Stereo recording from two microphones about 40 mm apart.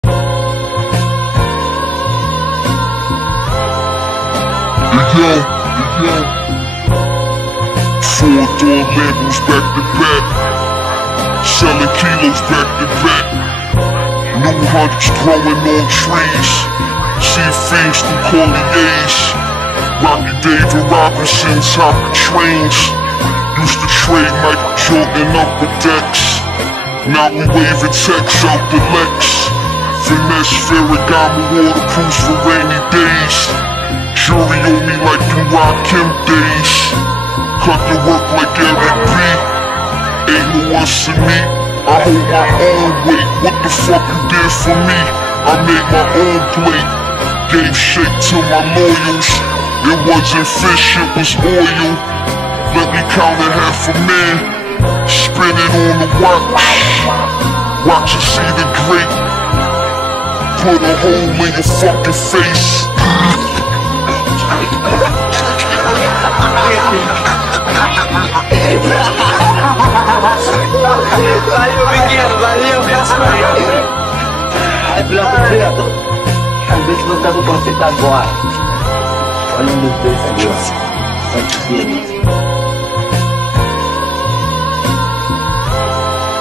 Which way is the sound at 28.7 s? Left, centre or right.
Centre.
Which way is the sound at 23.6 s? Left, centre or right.
Centre.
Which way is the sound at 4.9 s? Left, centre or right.
Centre.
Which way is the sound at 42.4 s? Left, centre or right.
Centre.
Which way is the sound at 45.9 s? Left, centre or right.
Left.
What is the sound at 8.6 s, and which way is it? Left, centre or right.
Music, centre.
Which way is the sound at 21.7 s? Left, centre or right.
Centre.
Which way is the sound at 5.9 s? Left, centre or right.
Left.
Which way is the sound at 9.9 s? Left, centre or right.
Centre.